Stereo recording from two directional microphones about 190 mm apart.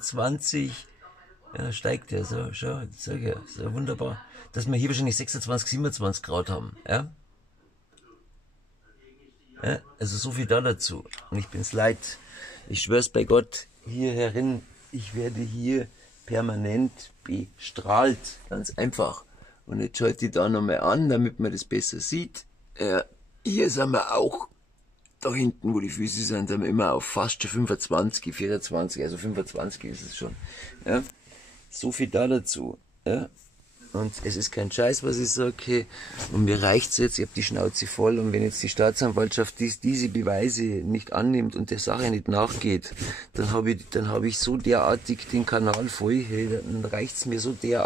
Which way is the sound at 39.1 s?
10° right (ahead or behind).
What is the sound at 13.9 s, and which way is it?
Speech, 5° left (ahead or behind).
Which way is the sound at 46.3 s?
10° right (ahead or behind).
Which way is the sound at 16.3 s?
Centre (ahead or behind).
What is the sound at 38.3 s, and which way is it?
Speech, 25° right (ahead or behind).